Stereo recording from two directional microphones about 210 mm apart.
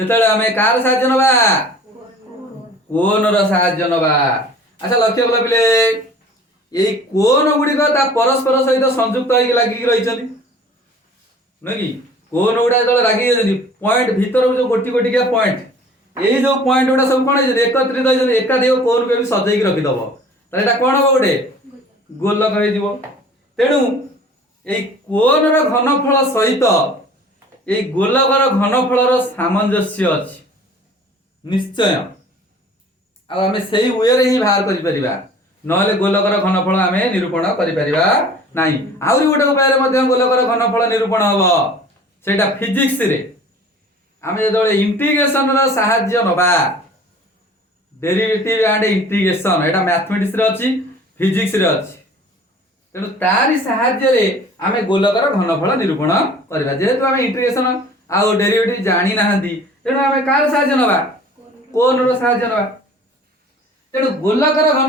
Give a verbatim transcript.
ଯେତେବେଳେ ଆମେ କାହାର ସାହାଯ୍ୟ ନବା କୋନର ସାହାଯ୍ୟ ନବା। ଆଚ୍ଛା ଲକ୍ଷ୍ୟ କଲ ପିଲେ ଏଇ କୋନ ଗୁଡିକ ତା ପରସ୍ପର ସହିତ ସଂଯୁକ୍ତ ହେଇକି ଲାଗିକି ରହିଛନ୍ତି ନୁହେଁ କି। କୋନ ଗୁଡା ଯେତେବେଳେ ଲାଗିକି ରହିଛନ୍ତି ପଏଣ୍ଟ ଭିତରକୁ ଯୋଉ ଗୋଟି ଗୋଟିକିଆ ପଏଣ୍ଟ ଏଇ ଯୋଉ ପଏଣ୍ଟ ଗୁଡା ସବୁ କଣ ହେଇଛନ୍ତି ଏକତ୍ରିତ ହେଇଛନ୍ତି ଏକାଧିକ କୋନକୁ ବି ସଜେଇକି ରଖିଦବ ତାହେଲେ ଏଟା କଣ ହବ ଗୋଟେ ଗୋଲକ ହେଇଯିବ। ତେଣୁ ଏଇ କୋନର ଘନଫଳ ସହିତ ଏଇ ଗୋଲକର ଘନଫଳର ସାମଞ୍ଜସ୍ୟ ଅଛି ନିଶ୍ଚୟ। ଆଉ ଆମେ ସେଇ ୱେରେ ହିଁ ବାହାର କରିପାରିବା ନହେଲେ ଗୋଲକର ଘନଫଳ ଆମେ ନିରୂପଣ କରିପାରିବା ନାହିଁ। ଆହୁରି ଗୋଟେ ଉପାୟରେ ମଧ୍ୟ ଗୋଲକର ଘନଫଳ ନିରୂପଣ ହବ ସେଇଟା ଫିଜିକ୍ସରେ ଆମେ ଯେତେବେଳେ ଇଣ୍ଟିଗ୍ରେସନର ସାହାଯ୍ୟ ନବା ଡେରିଭେଟିଭ ଆଣ୍ଡ ଇଣ୍ଟିଗ୍ରେସନ ଏଟା ମ୍ୟାଥମେଟିକ୍ସରେ ଅଛି ଫିଜିକ୍ସରେ ଅଛି। ତେଣୁ ତାରି ସାହାଯ୍ୟରେ ଆମେ ଗୋଲକର ଘନଫଳ ନିରୂପଣ କରିବା। ଯେହେତୁ ଆମେ ଇଣ୍ଟିଗ୍ରେସନ ଆଉ ଡେରିଭେଟିଭ ଜାଣି ନାହାନ୍ତି ତେଣୁ ଆମେ କାହାର ସାହାଯ୍ୟ ନବା କୋନର ସାହାଯ୍ୟ ନବା। ତେଣୁ ଗୋଲକର ଘନ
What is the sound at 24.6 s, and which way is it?
A man's voice, 5° left (ahead or behind).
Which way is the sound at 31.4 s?
20° left (ahead or behind).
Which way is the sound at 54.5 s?
20° left (ahead or behind).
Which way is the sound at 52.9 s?
10° left (ahead or behind).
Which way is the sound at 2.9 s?
5° left (ahead or behind).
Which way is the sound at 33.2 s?
25° left (ahead or behind).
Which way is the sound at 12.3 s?
10° left (ahead or behind).